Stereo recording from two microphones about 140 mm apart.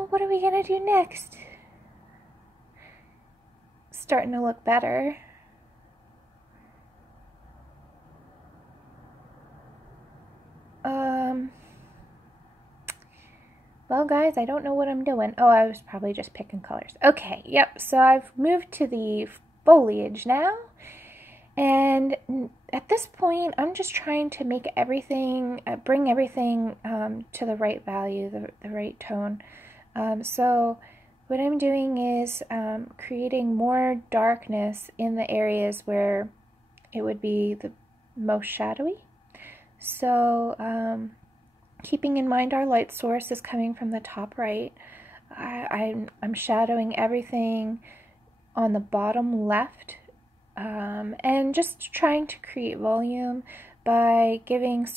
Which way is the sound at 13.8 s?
20° right (ahead or behind).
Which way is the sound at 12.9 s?
20° right (ahead or behind).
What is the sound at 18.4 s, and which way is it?
A woman's voice, 15° right (ahead or behind).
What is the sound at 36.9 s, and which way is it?
A woman's voice, 15° right (ahead or behind).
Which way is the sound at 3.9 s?
20° right (ahead or behind).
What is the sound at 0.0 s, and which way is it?
A woman's voice, 20° right (ahead or behind).